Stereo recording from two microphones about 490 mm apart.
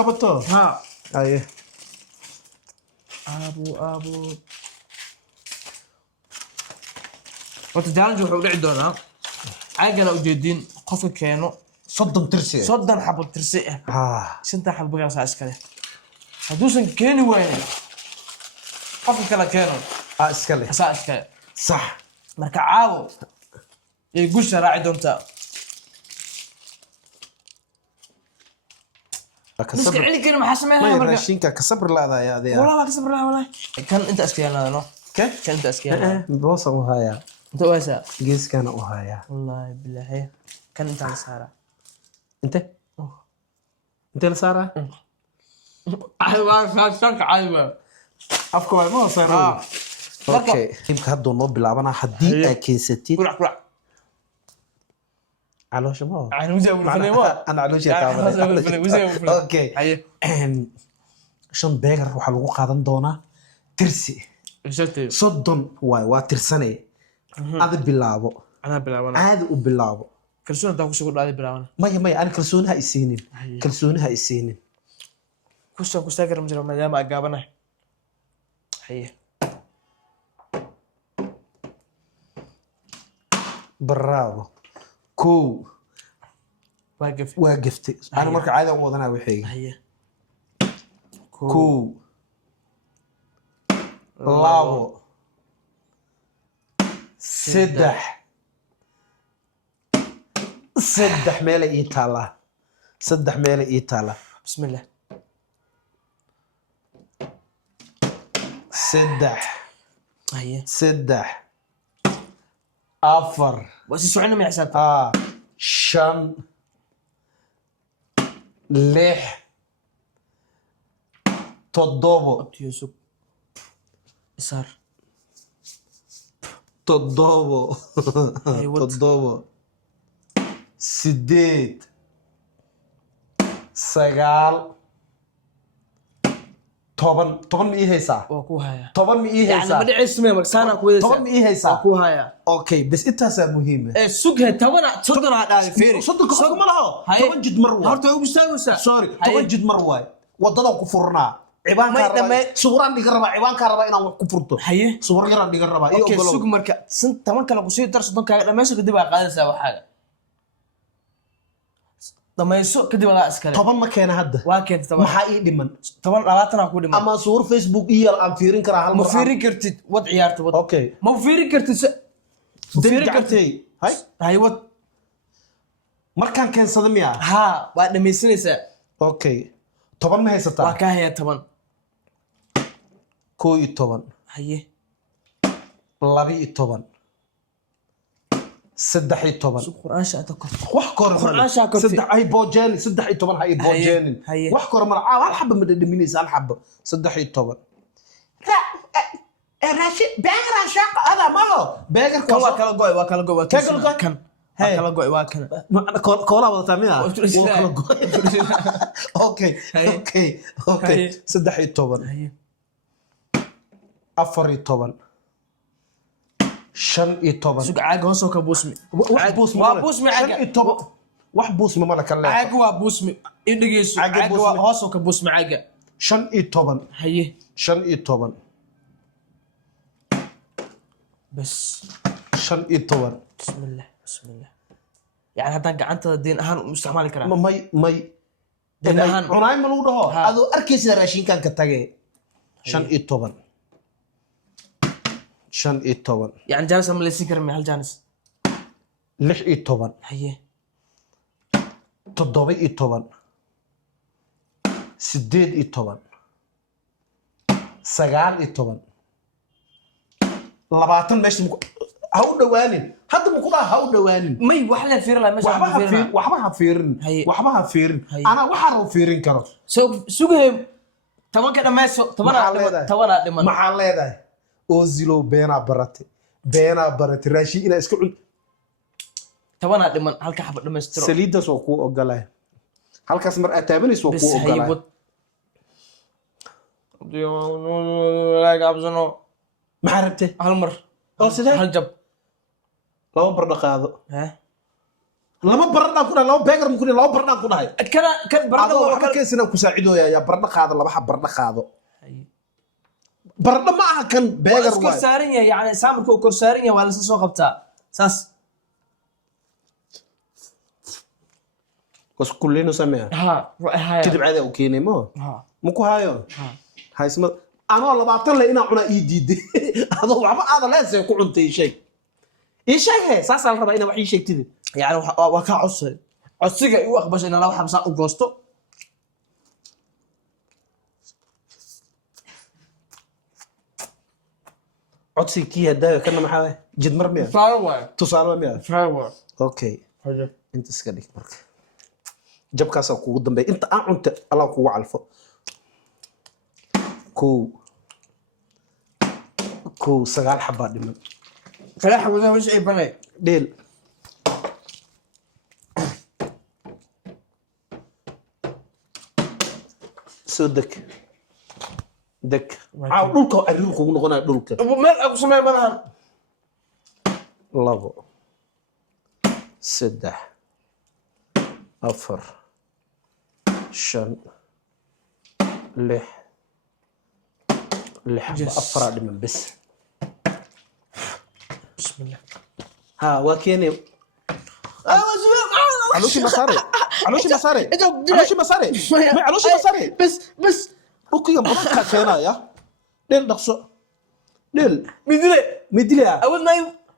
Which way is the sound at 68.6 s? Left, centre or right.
Right.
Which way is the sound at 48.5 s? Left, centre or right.
Left.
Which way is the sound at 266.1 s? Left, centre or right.
Left.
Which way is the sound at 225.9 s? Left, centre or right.
Left.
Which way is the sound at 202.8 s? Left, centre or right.
Right.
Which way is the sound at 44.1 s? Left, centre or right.
Left.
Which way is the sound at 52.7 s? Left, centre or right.
Left.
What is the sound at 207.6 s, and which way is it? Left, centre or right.
Speech, left.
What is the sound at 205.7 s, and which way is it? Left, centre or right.
Speech, left.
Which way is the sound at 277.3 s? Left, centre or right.
Left.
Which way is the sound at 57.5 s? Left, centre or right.
Left.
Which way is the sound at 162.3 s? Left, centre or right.
Right.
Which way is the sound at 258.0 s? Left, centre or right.
Left.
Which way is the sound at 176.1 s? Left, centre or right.
Left.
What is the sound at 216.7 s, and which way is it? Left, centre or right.
Speech, left.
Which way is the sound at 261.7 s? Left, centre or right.
Left.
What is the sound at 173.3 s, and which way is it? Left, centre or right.
Speech, left.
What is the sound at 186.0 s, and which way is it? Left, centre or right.
Speech, left.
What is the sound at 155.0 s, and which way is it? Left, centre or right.
A man's voice, left.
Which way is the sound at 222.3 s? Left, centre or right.
Right.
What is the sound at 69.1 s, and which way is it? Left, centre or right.
Speech, left.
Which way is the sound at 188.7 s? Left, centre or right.
Left.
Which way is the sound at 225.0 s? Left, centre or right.
Right.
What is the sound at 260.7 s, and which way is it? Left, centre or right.
Speech, left.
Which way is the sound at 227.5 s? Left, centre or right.
Left.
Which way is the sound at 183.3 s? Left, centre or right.
Left.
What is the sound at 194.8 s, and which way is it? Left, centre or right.
Speech, left.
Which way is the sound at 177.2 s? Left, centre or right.
Right.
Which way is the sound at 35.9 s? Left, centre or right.
Right.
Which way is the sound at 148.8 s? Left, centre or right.
Left.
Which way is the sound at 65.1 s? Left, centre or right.
Left.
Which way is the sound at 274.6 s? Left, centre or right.
Left.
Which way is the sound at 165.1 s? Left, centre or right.
Left.